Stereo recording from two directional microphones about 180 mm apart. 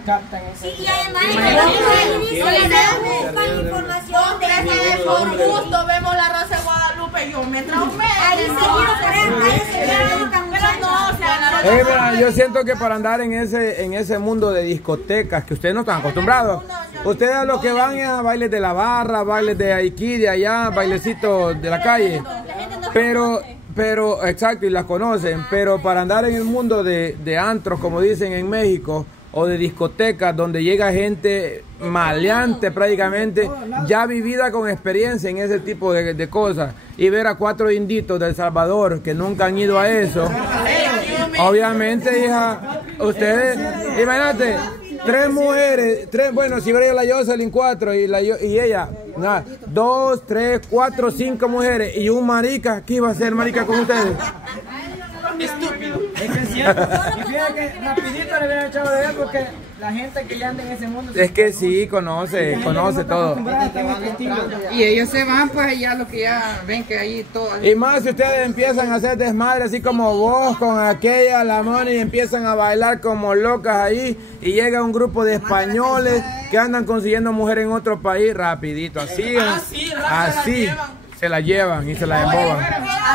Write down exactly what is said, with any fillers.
Si iya yang baik. Buscan información de ese. Por gusto vemos la Rosa de Guadalupe. Yo me traumé. Ahí seguido creen, ahí seguido pero no, o sea, la Rosa. Hey, yo siento que para andar en ese en ese mundo de discotecas que ustedes no están acostumbrados. Ustedes a lo que van es a bailes de la barra, bailes de aquí, de allá, bailecitos de la calle. Pero pero exacto, y las conocen, pero para andar en el mundo de de antros, como dicen en México, o de discotecas donde llega gente maleante prácticamente, ya vivida con experiencia en ese tipo de, de cosas, y ver a cuatro inditos de El Salvador que nunca han ido a eso, obviamente, hija, ustedes, imagínate, tres mujeres, tres, bueno, si hubiera la Jocelyn cuatro y, la, y ella, nada, dos, tres, cuatro, cinco mujeres y un marica, ¿qué iba a hacer marica con ustedes? Estúpido. Es que es cierto. Y fíjate que rapidito le hubiera echado de él porque la gente que ya anda en ese mundo... Es que sí, conoce, conoce todo. Y ellos se van pues ya lo que ya ven que ahí todo... Y más si ustedes empiezan a hacer desmadre así como vos con aquella, la Moni, y empiezan a bailar como locas ahí y llega un grupo de españoles que andan consiguiendo mujeres en otro país, rapidito, así, así, se la llevan y se la emboban.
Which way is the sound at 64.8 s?
60° right (ahead or behind).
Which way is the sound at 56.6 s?
15° left (ahead or behind).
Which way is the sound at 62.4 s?
15° left (ahead or behind).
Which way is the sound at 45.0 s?
15° left (ahead or behind).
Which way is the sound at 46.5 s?
40° left (ahead or behind).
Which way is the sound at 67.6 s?
30° left (ahead or behind).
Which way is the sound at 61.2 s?
10° right (ahead or behind).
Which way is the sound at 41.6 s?
5° left (ahead or behind).